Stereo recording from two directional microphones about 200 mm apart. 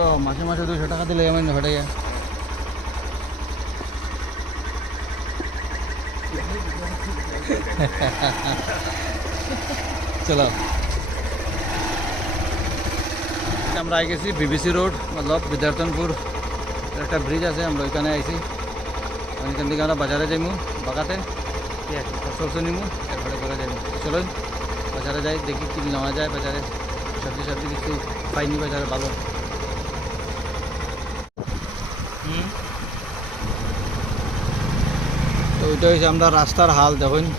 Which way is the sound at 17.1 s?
Centre (ahead or behind).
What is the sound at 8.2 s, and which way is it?
Speech, 55° right (ahead or behind).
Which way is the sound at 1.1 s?
45° right (ahead or behind).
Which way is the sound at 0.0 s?
55° left (ahead or behind).